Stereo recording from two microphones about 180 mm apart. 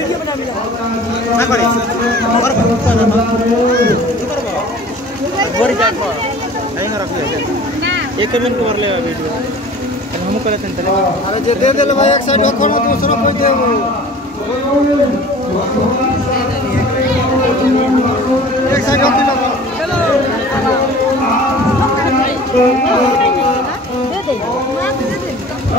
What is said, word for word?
एक कमेंट को ले वीडियो हम करे तन अरे जे दे देले भाई एक साइड ओखर में दूसरा कोई देबो एक साइड ओखर लगा चलो दे दे मां दे दे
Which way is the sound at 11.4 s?
40° left (ahead or behind).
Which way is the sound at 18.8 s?
20° left (ahead or behind).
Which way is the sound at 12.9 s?
50° left (ahead or behind).